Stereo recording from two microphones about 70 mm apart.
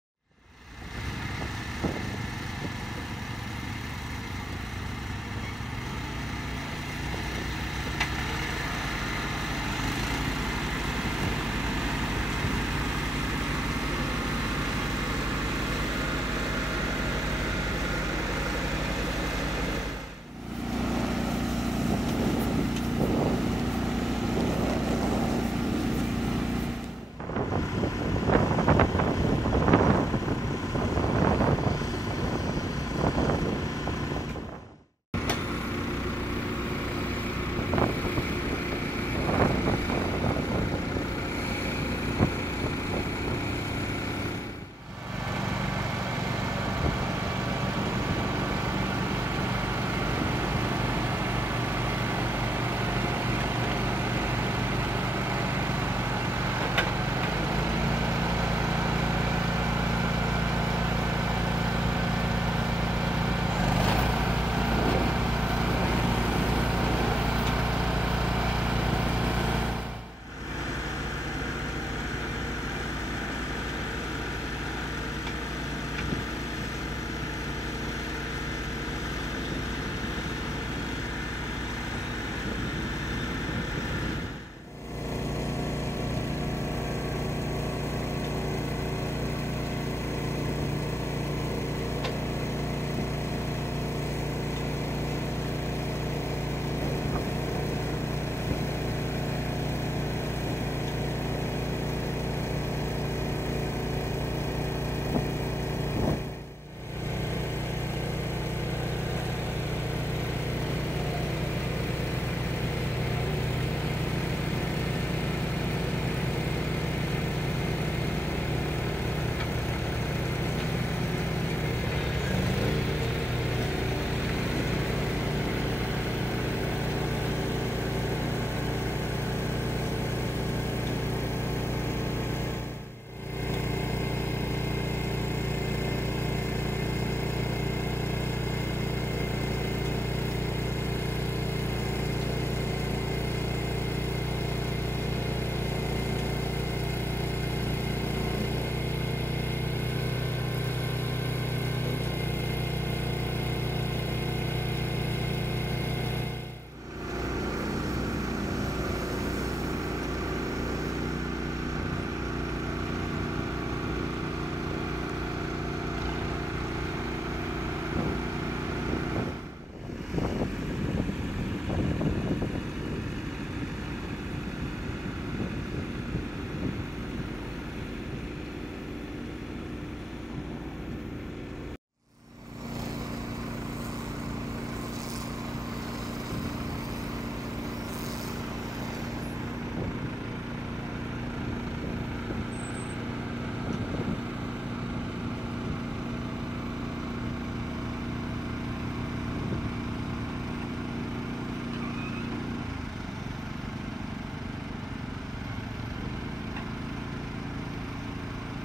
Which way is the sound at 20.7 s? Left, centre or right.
Centre.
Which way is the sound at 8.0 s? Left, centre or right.
Centre.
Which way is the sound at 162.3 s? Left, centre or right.
Right.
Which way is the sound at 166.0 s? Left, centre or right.
Right.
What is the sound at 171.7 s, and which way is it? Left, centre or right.
Vehicle, centre.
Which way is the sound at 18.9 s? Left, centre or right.
Centre.